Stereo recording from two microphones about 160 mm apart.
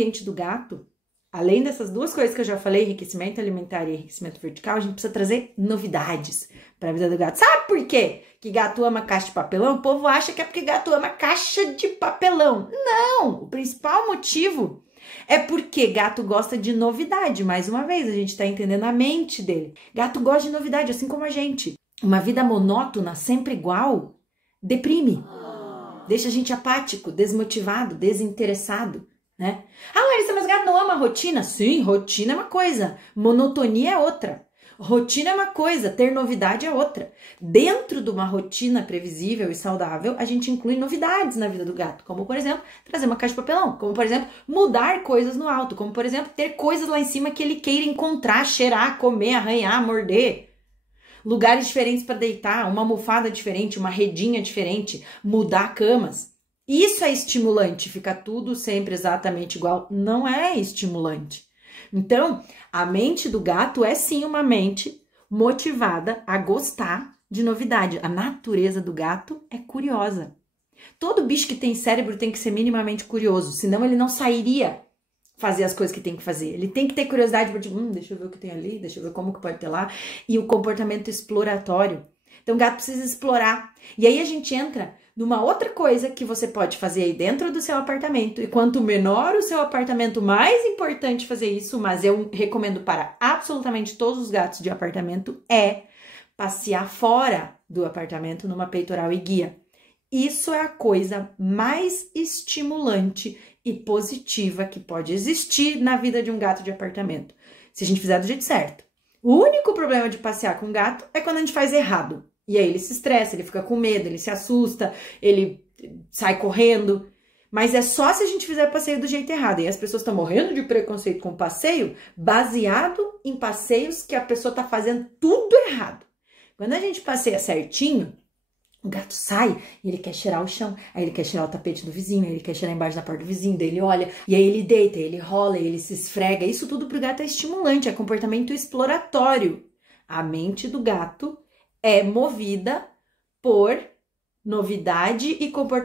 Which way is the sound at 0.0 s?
10° left (ahead or behind).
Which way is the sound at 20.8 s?
10° left (ahead or behind).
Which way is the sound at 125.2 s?
10° left (ahead or behind).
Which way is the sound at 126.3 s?
10° left (ahead or behind).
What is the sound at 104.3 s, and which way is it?
A woman's voice, 10° left (ahead or behind).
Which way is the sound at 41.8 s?
10° left (ahead or behind).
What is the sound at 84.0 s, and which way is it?
A woman's voice, 10° left (ahead or behind).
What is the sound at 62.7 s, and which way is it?
Speech, 10° left (ahead or behind).